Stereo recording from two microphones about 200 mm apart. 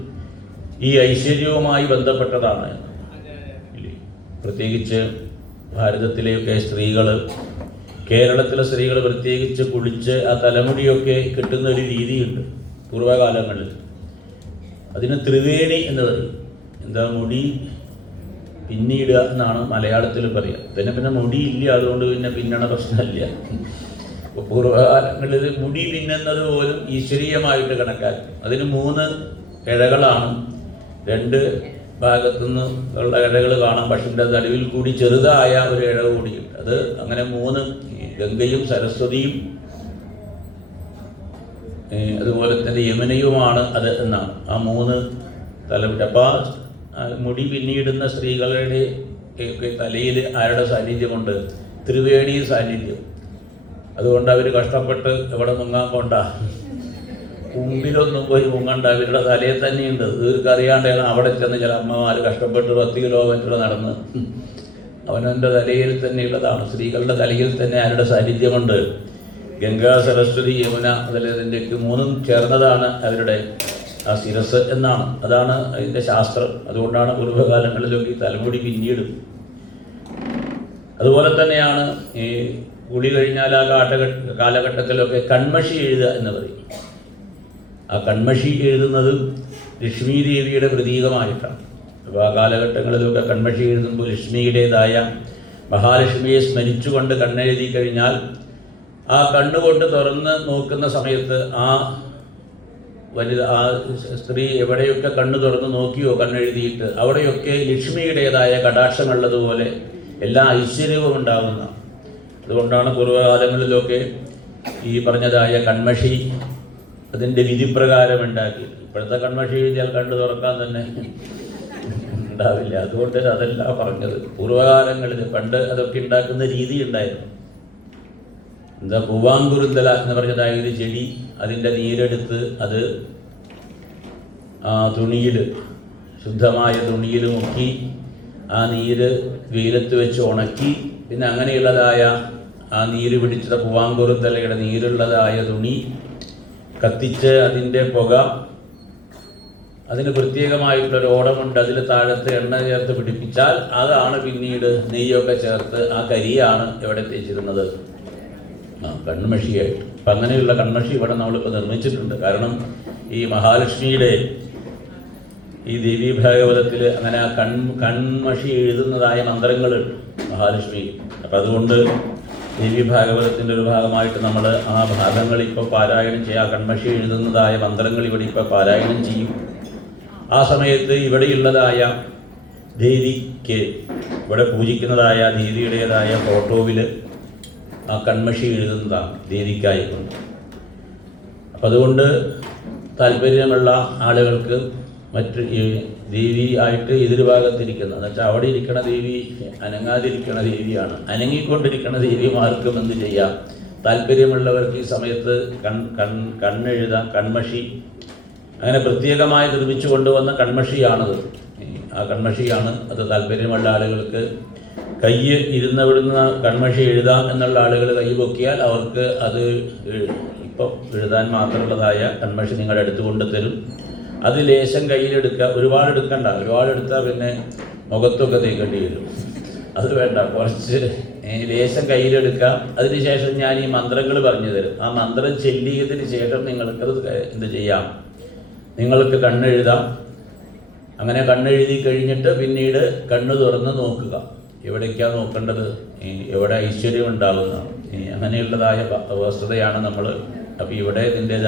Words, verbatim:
ഈ ഐശ്വര്യവുമായി ബന്ധപ്പെട്ടതാണ്. പ്രത്യേകിച്ച് ഭാരതത്തിലെയൊക്കെ സ്ത്രീകൾ, കേരളത്തിലെ സ്ത്രീകൾ പ്രത്യേകിച്ച് കുളിച്ച് ആ തലമുടിയൊക്കെ കിട്ടുന്ന ഒരു രീതിയുണ്ട് പൂർവ്വകാലങ്ങളിൽ. അതിന് ത്രിവേണി എന്ന് പറയും. എന്താ, മുടി പിന്നീടുക എന്നാണ് മലയാളത്തിൽ പറയുക. പിന്നെ പിന്നെ മുടിയില്ല, അതുകൊണ്ട് പിന്നെ പിന്നണ പ്രശ്നമില്ല. പൂർവ്വകാലങ്ങളിൽ മുടി പിന്നുന്നത് പോലും ഈശ്വരീയമായിട്ട് കണക്കാക്കി. അതിന് മൂന്ന് ഇഴകളാണ്. രണ്ട് ഭാഗത്തുനിന്ന് ഉള്ള ഇഴകൾ കാണാം. പശുവിൻ്റെ നടുവിൽ കൂടി ചെറുതായ ഒരു ഇഴ കൂടിയുണ്ട്. അത് അങ്ങനെ മൂന്ന്, ഗംഗയും സരസ്വതിയും അതുപോലെ തന്നെ യമുനയുമാണ് അത് എന്നാണ് ആ മൂന്ന് തലമുടി. അപ്പോൾ മുടി പിന്നിടുന്ന സ്ത്രീകളുടെ തലയിൽ ആരുടെ സാന്നിധ്യമുണ്ട്? ത്രിവേണി സാന്നിധ്യം. അതുകൊണ്ട് അവർ കഷ്ടപ്പെട്ട് എവിടെ മുങ്ങാൻ കൊണ്ട, കുമ്പിലൊന്നും പോയി മുങ്ങണ്ട, അവരുടെ തലയിൽ തന്നെയുണ്ട്. ഇവർക്കറിയാണ്ടാണ് അവിടെ ചെന്ന് ചില അമ്മമാർ കഷ്ടപ്പെട്ട് പത്ത് കിലോമീറ്റർ നടന്ന് അവനവൻ്റെ തലയിൽ തന്നെയുള്ളതാണ്. സ്ത്രീകളുടെ തലയിൽ തന്നെ ആരുടെ സാന്നിധ്യമുണ്ട്? ഗംഗാ, സരസ്വതി, യമുന, അതിൻ്റെ മൂന്നും ചേർന്നതാണ് അവരുടെ ആ ശിരസ് എന്നാണ്. അതാണ് അതിൻ്റെ ശാസ്ത്രം. അതുകൊണ്ടാണ് പൂർവ്വകാലങ്ങളിലൊക്കെ തലമുടി പിന്നീടും. അതുപോലെ തന്നെയാണ് ഈ കുളി കഴിഞ്ഞാൽ ആ കാലഘട്ട കാലഘട്ടത്തിലൊക്കെ കൺമഷി എഴുതുക എന്ന് പറയും. ആ കൺമഷി എഴുതുന്നത് ലക്ഷ്മി ദേവിയുടെ പ്രതീകമായിട്ടാണ്. അപ്പോൾ ആ കാലഘട്ടങ്ങളിലൊക്കെ കൺമഷി എഴുതുമ്പോൾ ലക്ഷ്മിയുടേതായ മഹാലക്ഷ്മിയെ സ്മരിച്ചുകൊണ്ട് കണ്ണെഴുതി കഴിഞ്ഞാൽ ആ കണ്ണുകൊണ്ട് തുറന്ന് നോക്കുന്ന സമയത്ത് ആ വനിത, ആ സ്ത്രീ എവിടെയൊക്കെ കണ്ണ് തുറന്ന് നോക്കിയോ കണ്ണെഴുതിയിട്ട് അവിടെയൊക്കെ ലക്ഷ്മിയുടേതായ കടാക്ഷമുള്ളതുപോലെ എല്ലാ ഐശ്വര്യവും ഉണ്ടാകുന്ന. അതുകൊണ്ടാണ് പൂർവ്വകാലങ്ങളിലൊക്കെ ഈ പറഞ്ഞതായ കൺമഷി അതിൻ്റെ വിധിപ്രകാരം ഉണ്ടാക്കി. ഇപ്പോഴത്തെ കൺമഷി എഴുതിയാൽ കണ്ണ് തുറക്കാൻ തന്നെ ഉണ്ടാവില്ല. അതുകൊണ്ട് അതല്ല പറഞ്ഞത്. പൂർവ്വകാലങ്ങളിൽ പണ്ട് അതൊക്കെ ഉണ്ടാക്കുന്ന രീതി ഉണ്ടായിരുന്നു. എന്താ, പൂവാങ്കുരുന്തല എന്ന് പറഞ്ഞതായ ഒരു ചെടി, അതിൻ്റെ നീരെടുത്ത് അത് ആ തുണിയിൽ, ശുദ്ധമായ തുണിയിൽ മുക്കി ആ നീര് വെയിലത്ത് വെച്ച് ഉണക്കി പിന്നെ അങ്ങനെയുള്ളതായ ആ നീര് പിടിച്ചത് പൂവാങ്കുരുന്തലയുടെ നീരുള്ളതായ തുണി കത്തിച്ച് അതിൻ്റെ പുക, അതിന് പ്രത്യേകമായിട്ടുള്ളൊരു ഓടമുണ്ട്, അതിൽ താഴത്ത് എണ്ണ ചേർത്ത് പിടിപ്പിച്ചാൽ അതാണ് പിന്നീട് നെയ്യൊക്കെ ചേർത്ത് ആ കരിയാണ് എവിടെ തേച്ചിരുന്നത്? ആ കൺമഷിയായിട്ട്. അപ്പം അങ്ങനെയുള്ള കൺമഷി ഇവിടെ നമ്മളിപ്പോൾ നിർമ്മിച്ചിട്ടുണ്ട്. കാരണം ഈ മഹാലക്ഷ്മിയുടെ ഈ ദേവീ ഭാഗവതത്തിൽ അങ്ങനെ ആ കൺ കൺമഷി എഴുതുന്നതായ മന്ത്രങ്ങളുണ്ട് മഹാലക്ഷ്മി. അപ്പം അതുകൊണ്ട് ദേവീ ഭാഗവതത്തിൻ്റെ ഒരു ഭാഗമായിട്ട് നമ്മൾ ആ ഭാഗങ്ങൾ ഇപ്പോൾ പാരായണം ചെയ്യുക. കൺമഷി എഴുതുന്നതായ മന്ത്രങ്ങൾ ഇവിടെ ഇപ്പോൾ പാരായണം ചെയ്യും. ആ സമയത്ത് ഇവിടെയുള്ളതായ ദേവിക്ക്, ഇവിടെ പൂജിക്കുന്നതായ ദേവിയുടേതായ ഫോട്ടോവിൽ ആ കൺമഷി എഴുതുന്നതാണ് ദേവിക്കായിക്കൊണ്ട്. അപ്പം അതുകൊണ്ട് താല്പര്യമുള്ള ആളുകൾക്ക് മറ്റ് ദേവി ആയിട്ട് എതിർഭാഗത്തിരിക്കുന്ന, എന്ന് വെച്ചാൽ അവിടെ ഇരിക്കണ ദേവി അനങ്ങാതിരിക്കണ ദേവിയാണ്. അനങ്ങിക്കൊണ്ടിരിക്കണ ദേവിമാർക്കും എന്ത് ചെയ്യാം? താല്പര്യമുള്ളവർക്ക് ഈ സമയത്ത് കൺ കൺ കണ്ണെഴുതാം. കൺമഷി അങ്ങനെ പ്രത്യേകമായി നിർമ്മിച്ചു കൊണ്ടുവന്ന കൺമഷിയാണത്. ആ കൺമഷിയാണ് അത്. താല്പര്യമുള്ള ആളുകൾക്ക് കൈ ഇരുന്നവിടുന്ന് കൺമഷി എഴുതാം എന്നുള്ള ആളുകൾ കൈ പൊക്കിയാൽ അവർക്ക് അത് ഇപ്പോൾ എഴുതാൻ മാത്രമുള്ളതായ കൺമഷി നിങ്ങളുടെ അടുത്ത് കൊണ്ടുതരും. അത് ലേശം കയ്യിലെടുക്കുക. ഒരുപാട് എടുക്കണ്ട. ഒരുപാട് എടുത്താൽ പിന്നെ മുഖത്തൊക്കെ തേക്കേണ്ടി വരും. അത് വേണ്ട. കുറച്ച് ലേശം കയ്യിലെടുക്കുക. അതിനുശേഷം ഞാൻ ഈ മന്ത്രങ്ങൾ പറഞ്ഞു തരും. ആ മന്ത്രം ചൊല്ലിയതിന് ശേഷം നിങ്ങൾക്കത് എന്ത് ചെയ്യാം? നിങ്ങൾക്ക് കണ്ണെഴുതാം. അങ്ങനെ കണ്ണെഴുതി കഴിഞ്ഞിട്ട് പിന്നീട് കണ്ണ് തുറന്ന് നോക്കുക. എവിടേക്കാണ് നോക്കേണ്ടത്? എവിടെ ഐശ്വര്യം ഉണ്ടാകുന്ന അങ്ങനെയുള്ളതായ വസ്തുതയാണ് നമ്മൾ. അപ്പോൾ ഇവിടെ ഇതിൻ്റെ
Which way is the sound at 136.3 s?
45° left (ahead or behind).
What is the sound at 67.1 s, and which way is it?
A man's voice, 45° left (ahead or behind).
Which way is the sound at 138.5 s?
45° left (ahead or behind).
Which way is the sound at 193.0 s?
45° left (ahead or behind).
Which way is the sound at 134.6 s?
45° left (ahead or behind).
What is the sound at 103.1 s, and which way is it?
A man's voice, 45° left (ahead or behind).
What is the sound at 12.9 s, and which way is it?
A man's voice, 40° left (ahead or behind).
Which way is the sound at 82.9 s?
45° left (ahead or behind).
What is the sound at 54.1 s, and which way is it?
A man's voice, 45° left (ahead or behind).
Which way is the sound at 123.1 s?
45° left (ahead or behind).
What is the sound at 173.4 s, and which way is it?
A man's voice, 45° left (ahead or behind).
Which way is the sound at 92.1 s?
45° left (ahead or behind).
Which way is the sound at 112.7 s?
45° left (ahead or behind).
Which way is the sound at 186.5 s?
45° left (ahead or behind).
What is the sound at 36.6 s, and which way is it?
A man's voice, 45° left (ahead or behind).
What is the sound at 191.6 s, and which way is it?
A man's voice, 45° left (ahead or behind).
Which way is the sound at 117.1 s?
45° left (ahead or behind).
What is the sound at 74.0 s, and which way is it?
A man's voice, 45° left (ahead or behind).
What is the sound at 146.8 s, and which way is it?
A man's voice, 45° left (ahead or behind).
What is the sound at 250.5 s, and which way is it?
A man's voice, 45° left (ahead or behind).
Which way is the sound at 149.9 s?
45° left (ahead or behind).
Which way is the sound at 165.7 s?
40° left (ahead or behind).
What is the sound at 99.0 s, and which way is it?
A man's voice, 45° left (ahead or behind).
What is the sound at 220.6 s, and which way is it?
A man's voice, 45° left (ahead or behind).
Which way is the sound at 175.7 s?
45° left (ahead or behind).